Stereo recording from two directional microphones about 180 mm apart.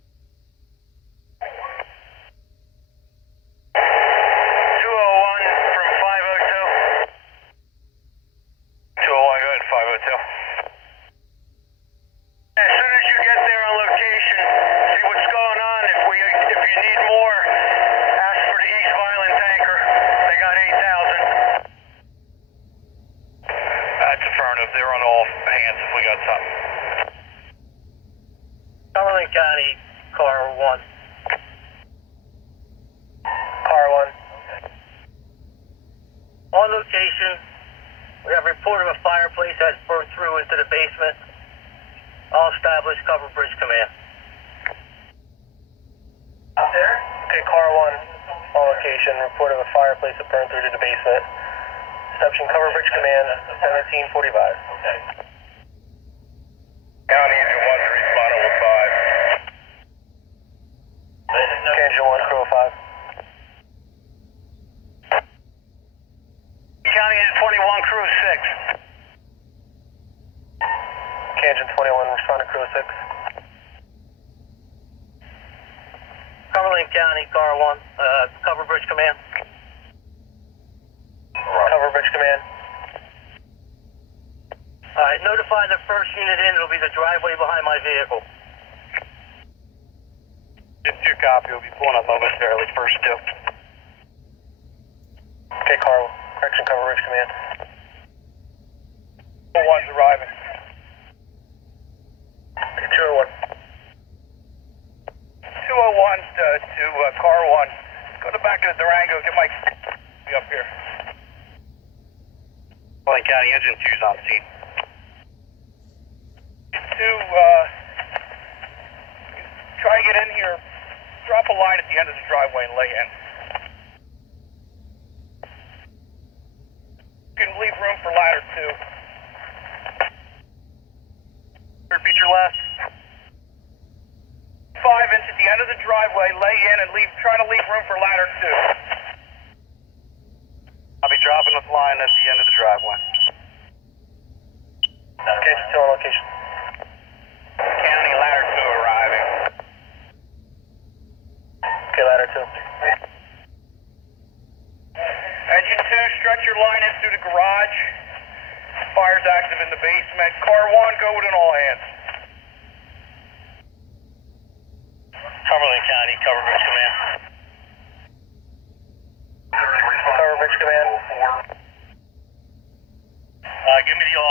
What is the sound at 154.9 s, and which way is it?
Radio, 35° left (ahead or behind).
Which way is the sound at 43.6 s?
35° left (ahead or behind).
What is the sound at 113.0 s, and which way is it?
Speech, 35° left (ahead or behind).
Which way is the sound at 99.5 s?
35° left (ahead or behind).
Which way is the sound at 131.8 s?
35° left (ahead or behind).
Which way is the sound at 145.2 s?
35° left (ahead or behind).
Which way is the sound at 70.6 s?
35° left (ahead or behind).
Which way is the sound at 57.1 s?
35° left (ahead or behind).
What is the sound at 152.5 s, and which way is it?
Radio, 35° left (ahead or behind).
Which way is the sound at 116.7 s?
35° left (ahead or behind).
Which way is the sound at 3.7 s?
35° left (ahead or behind).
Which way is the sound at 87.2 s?
35° left (ahead or behind).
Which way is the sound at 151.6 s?
35° left (ahead or behind).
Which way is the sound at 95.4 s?
35° left (ahead or behind).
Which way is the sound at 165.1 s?
35° left (ahead or behind).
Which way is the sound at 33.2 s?
35° left (ahead or behind).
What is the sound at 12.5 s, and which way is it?
Radio, 35° left (ahead or behind).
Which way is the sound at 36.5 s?
35° left (ahead or behind).